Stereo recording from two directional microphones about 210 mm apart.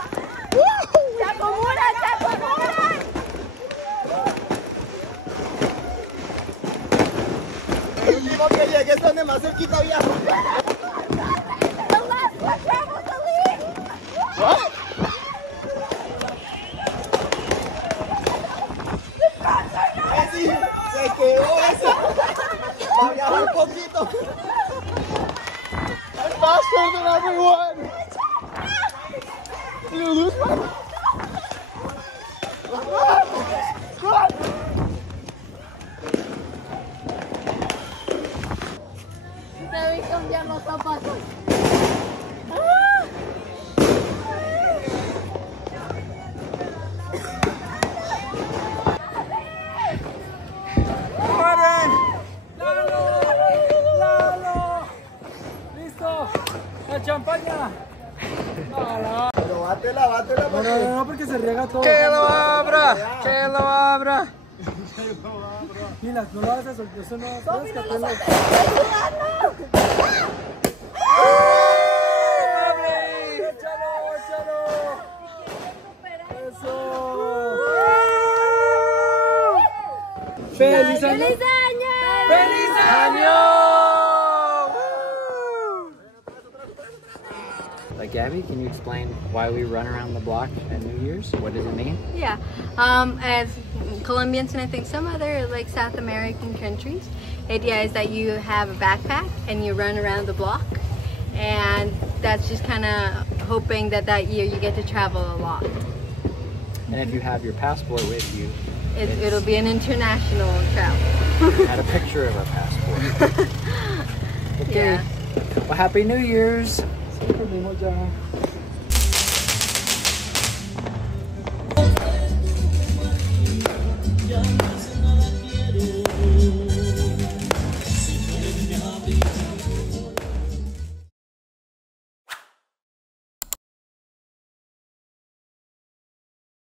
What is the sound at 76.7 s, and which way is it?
Cat, 20° right (ahead or behind).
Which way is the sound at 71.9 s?
15° right (ahead or behind).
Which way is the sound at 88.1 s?
15° left (ahead or behind).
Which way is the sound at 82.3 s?
50° right (ahead or behind).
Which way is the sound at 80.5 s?
50° right (ahead or behind).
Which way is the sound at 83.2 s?
25° right (ahead or behind).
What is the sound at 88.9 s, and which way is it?
Vehicle, 10° left (ahead or behind).